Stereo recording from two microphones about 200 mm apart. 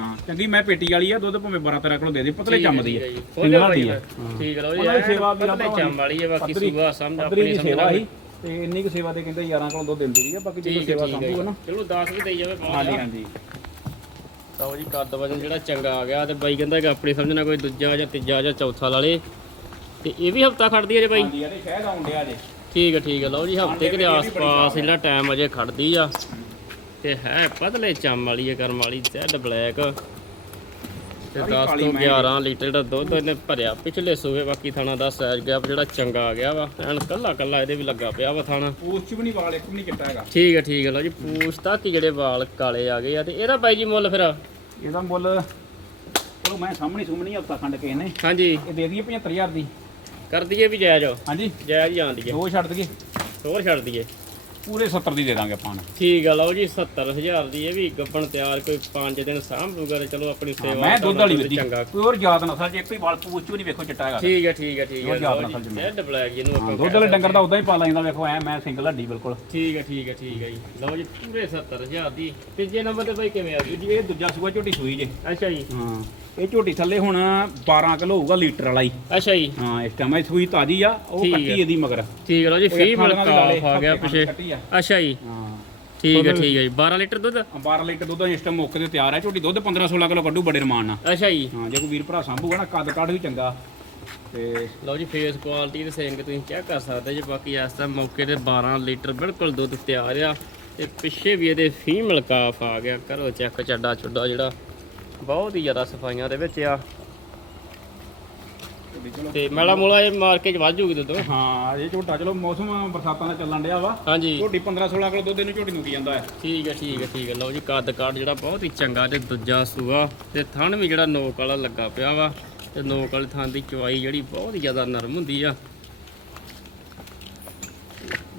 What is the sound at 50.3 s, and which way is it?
A man's voice, 50° right (ahead or behind).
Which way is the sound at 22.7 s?
25° left (ahead or behind).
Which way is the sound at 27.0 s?
50° left (ahead or behind).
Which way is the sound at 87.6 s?
45° right (ahead or behind).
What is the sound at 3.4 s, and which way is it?
A man's voice, 55° right (ahead or behind).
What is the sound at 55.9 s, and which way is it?
Speech, 35° right (ahead or behind).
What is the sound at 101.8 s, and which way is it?
Speech, 35° left (ahead or behind).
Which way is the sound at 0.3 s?
60° left (ahead or behind).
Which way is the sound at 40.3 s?
50° left (ahead or behind).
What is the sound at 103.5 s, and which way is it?
Speech, 20° left (ahead or behind).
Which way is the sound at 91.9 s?
40° right (ahead or behind).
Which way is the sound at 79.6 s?
40° right (ahead or behind).